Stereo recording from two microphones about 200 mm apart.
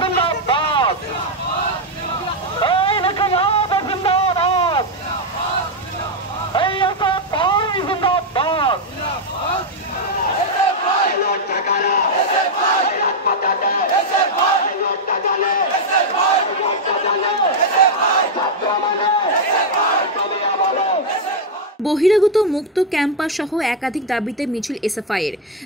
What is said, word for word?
जिंदाबाद जिंदाबाद বহিরাগত মুক্ত ক্যাম্পাস সহ একাধিক দাবিতে মিছিল এসএফআই এর।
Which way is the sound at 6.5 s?
25° left (ahead or behind).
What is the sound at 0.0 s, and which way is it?
Vehicle, 25° left (ahead or behind).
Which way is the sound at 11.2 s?
50° left (ahead or behind).